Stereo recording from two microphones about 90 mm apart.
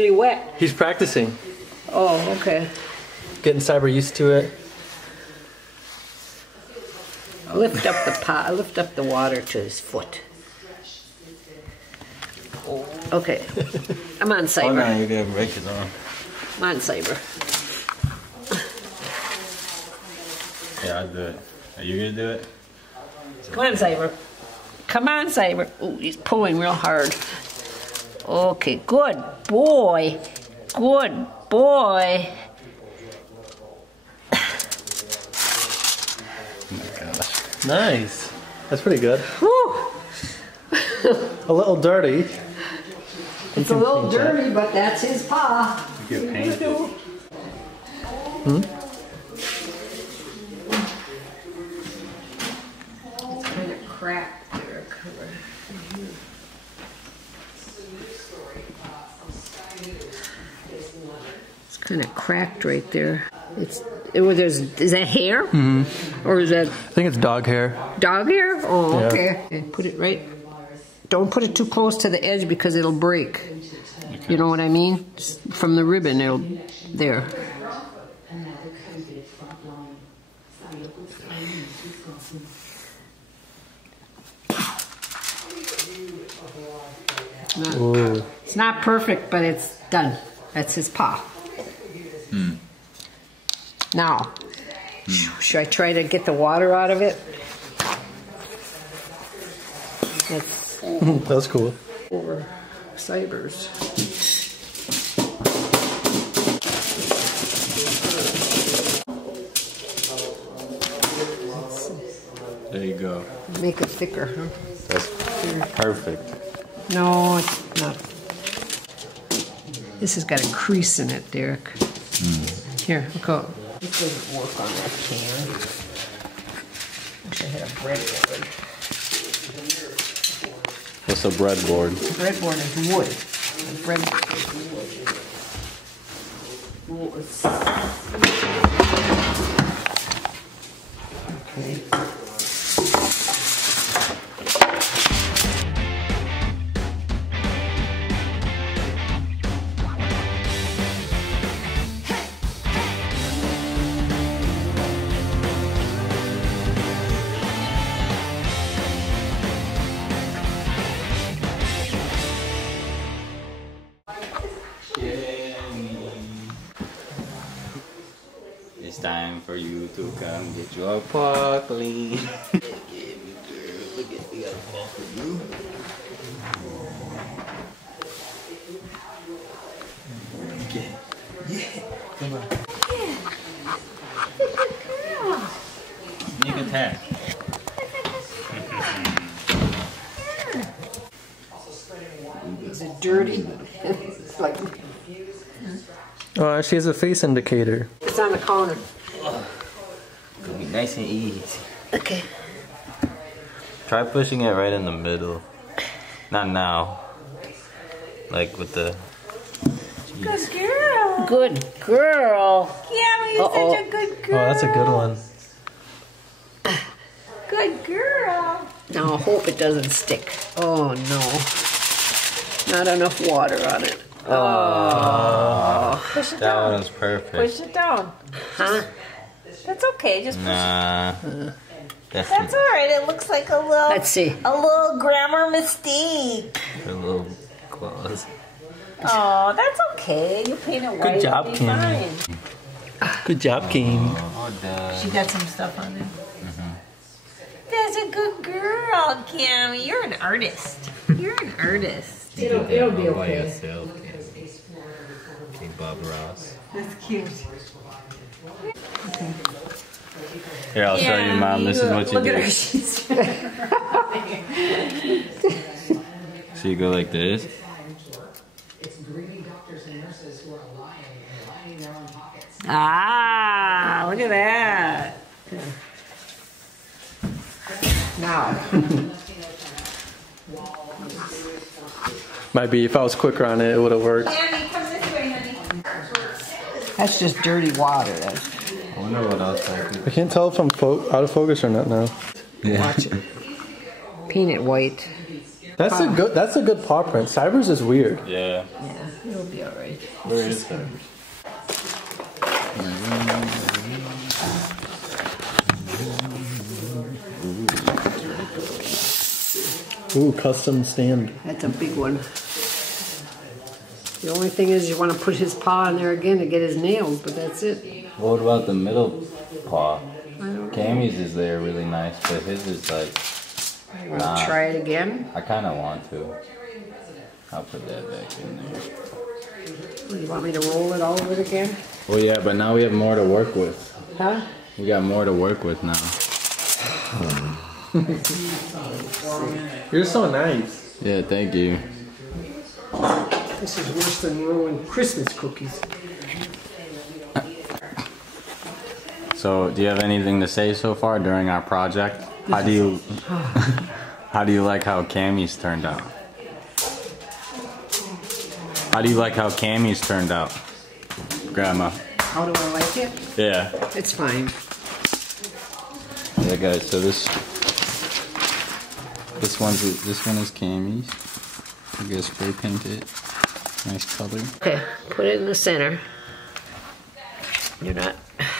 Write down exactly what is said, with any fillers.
Pretty wet. He's practicing. Oh, okay. Getting Cyber used to it. Lift up the pot. Lift up the water to his foot. Okay. I'm on Cyber. Oh, no, you're gonna break his arm. I'm on Cyber. Yeah, I'll do it. Are you gonna do it? Come on, Cyber. Come on, Cyber. Ooh, he's pulling real hard. Okay, good boy. Good boy. Oh my gosh. Nice. That's pretty good. Whew. A little dirty. It's a little dirty, that. But that's his paw. You get painted. Hmm? It's kind of cracked there. It's kind of cracked right there. It's it was there's is that hair? Mm-hmm. Or is that? I think it's dog hair. Dog hair? Oh, yeah. Okay. Okay. Put it right. Don't put it too close to the edge because it'll break. Okay. You know what I mean? From the ribbon, it'll there. Not, it's not perfect, but it's done. That's his paw. Hmm. Now, hmm. should I try to get the water out of it? That's, that's cool. Over Cyber's. There you go. Make it thicker, huh? That's perfect. No, it's not. This has got a crease in it, Derek. Mm. Here, look out. This doesn't work on that can. Wish I had a breadboard. What's a breadboard? A breadboard is wood. A breadboard is wood. Okay. It's time for you to come get your paw clean. Look at me, girl. Look at me, I'll paw for you. Okay. Yeah. Come on. Yeah. Look at the girl. Make a tag. It's a dirty. It's like. Oh, she has a face indicator. It's on the counter. It'll be nice and easy. Okay. Try pushing it right in the middle. Not now. Like with the. Jeez. Good girl. Good girl. Yeah, you're uh-oh. Such a good girl. Oh, that's a good one. Good girl. Now I hope it doesn't stick. Oh no. Not enough water on it. Oh. Push it that down. That one's perfect. Push it down. Huh? That's okay. Just push nah. it. That's alright. It looks like a little. Let's see. A little grammar mistake. A little claws. Oh, that's okay. You painted white. Good job, Kim. Good job, Kim. Oh, she got some stuff on there. Mm-hmm. That's a good girl, Kim. You're an artist. You're an artist. It'll, it'll be okay. Okay, Bob Ross. That's cute. Okay. Here, I'll yeah, show you, Mom. This is what you look do. Look at her. She's so you go like this. Ah, look at that. Now. Might be if I was quicker on it, it would have worked. Annie, come this way, honey. That's just dirty water. That's I wonder what else I could. I can't tell if I'm fo out of focus or not now. Yeah. Watch it. Peanut white. That's paw. a good. That's a good paw print. Cyber's is weird. Yeah. Yeah, it'll be alright. Where is Cyber? Ooh, custom stand. That's a big one. The only thing is you want to put his paw in there again to get his nails, but that's it. What about the middle paw? Cammy's is there really nice, but his is like... You want nah, to try it again? I kind of want to. I'll put that back in there. Well, you want me to roll it all over again? Well, yeah, but now we have more to work with. Huh? We got more to work with now. You're so nice. Yeah, thank you. This is worse than ruined Christmas cookies. So, do you have anything to say so far during our project? How do you How do you like how Cammy's turned out? How do you like how Cammy's turned out, Grandma? How do I like it? Yeah. It's fine. Yeah, guys. So this this one's this one is Cammy's. You guys spray paint it. Nice color. Okay, put it in the center. You're not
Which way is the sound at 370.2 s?
20° left (ahead or behind).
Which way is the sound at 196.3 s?
30° left (ahead or behind).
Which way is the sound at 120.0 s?
Centre (ahead or behind).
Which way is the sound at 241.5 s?
30° left (ahead or behind).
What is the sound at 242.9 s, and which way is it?
Speech, 5° left (ahead or behind).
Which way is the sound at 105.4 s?
15° right (ahead or behind).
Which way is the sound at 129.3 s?
5° left (ahead or behind).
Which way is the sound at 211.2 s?
15° right (ahead or behind).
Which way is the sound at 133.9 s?
15° left (ahead or behind).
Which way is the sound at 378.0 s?
15° right (ahead or behind).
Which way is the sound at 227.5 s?
35° left (ahead or behind).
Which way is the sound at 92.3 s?
5° left (ahead or behind).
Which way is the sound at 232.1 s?
30° left (ahead or behind).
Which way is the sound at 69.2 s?
40° left (ahead or behind).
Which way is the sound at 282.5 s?
20° left (ahead or behind).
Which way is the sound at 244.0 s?
25° left (ahead or behind).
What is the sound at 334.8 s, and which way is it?
Speech, 70° left (ahead or behind).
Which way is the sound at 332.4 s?
90° left.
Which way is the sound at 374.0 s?
5° left (ahead or behind).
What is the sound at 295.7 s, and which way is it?
Speech, 15° left (ahead or behind).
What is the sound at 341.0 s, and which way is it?
Speech, 50° left (ahead or behind).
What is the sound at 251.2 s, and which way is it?
Speech, 25° right (ahead or behind).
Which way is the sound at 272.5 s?
10° right (ahead or behind).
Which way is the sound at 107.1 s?
20° left (ahead or behind).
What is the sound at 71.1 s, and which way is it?
Speech, 35° left (ahead or behind).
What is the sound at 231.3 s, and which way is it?
Speech, 5° left (ahead or behind).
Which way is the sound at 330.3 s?
5° right (ahead or behind).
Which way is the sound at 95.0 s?
40° left (ahead or behind).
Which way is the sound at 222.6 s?
15° right (ahead or behind).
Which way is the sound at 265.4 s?
50° right (ahead or behind).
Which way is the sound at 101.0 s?
Centre (ahead or behind).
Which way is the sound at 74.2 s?
45° left (ahead or behind).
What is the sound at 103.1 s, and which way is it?
Speech, 50° left (ahead or behind).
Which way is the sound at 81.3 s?
40° left (ahead or behind).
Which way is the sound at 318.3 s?
15° left (ahead or behind).